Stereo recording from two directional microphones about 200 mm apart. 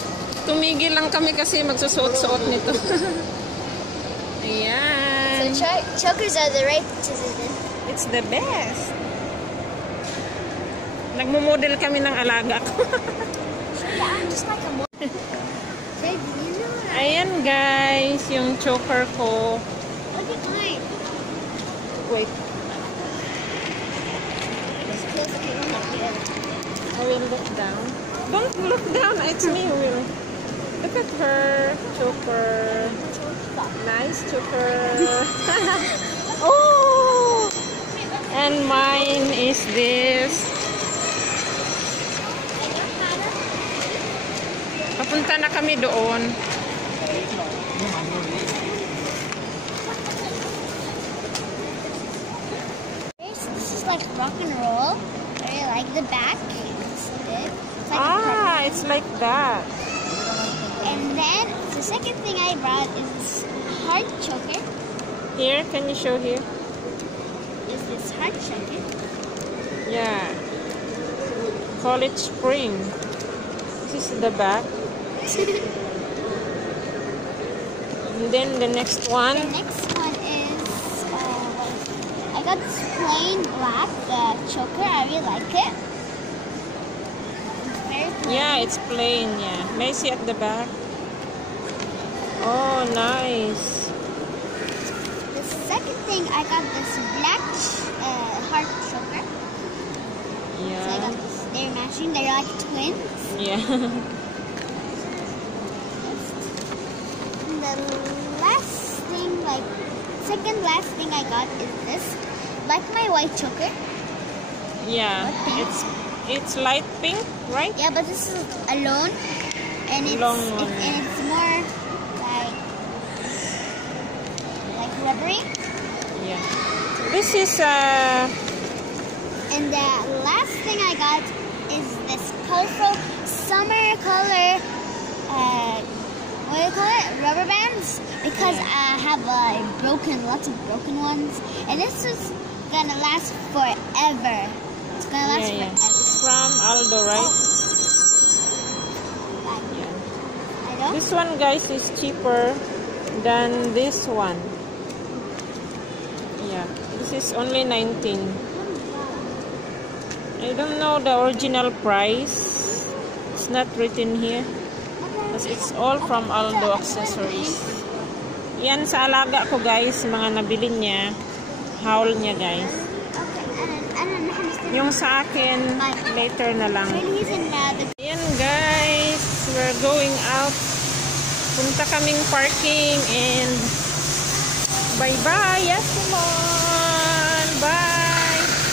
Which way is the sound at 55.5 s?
40° right (ahead or behind).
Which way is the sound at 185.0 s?
5° left (ahead or behind).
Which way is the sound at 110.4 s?
40° right (ahead or behind).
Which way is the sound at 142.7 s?
35° right (ahead or behind).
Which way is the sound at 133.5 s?
35° right (ahead or behind).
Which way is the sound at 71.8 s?
Centre (ahead or behind).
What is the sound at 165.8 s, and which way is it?
Speech, centre (ahead or behind).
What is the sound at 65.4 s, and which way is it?
Speech, 5° right (ahead or behind).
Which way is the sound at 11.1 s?
10° right (ahead or behind).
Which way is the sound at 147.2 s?
30° right (ahead or behind).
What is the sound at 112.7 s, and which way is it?
Speech, 40° right (ahead or behind).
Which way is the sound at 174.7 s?
10° right (ahead or behind).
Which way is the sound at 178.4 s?
Centre (ahead or behind).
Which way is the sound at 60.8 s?
40° right (ahead or behind).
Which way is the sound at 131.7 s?
30° right (ahead or behind).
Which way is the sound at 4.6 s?
20° right (ahead or behind).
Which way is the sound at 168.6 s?
10° right (ahead or behind).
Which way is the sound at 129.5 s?
40° right (ahead or behind).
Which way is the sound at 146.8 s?
30° right (ahead or behind).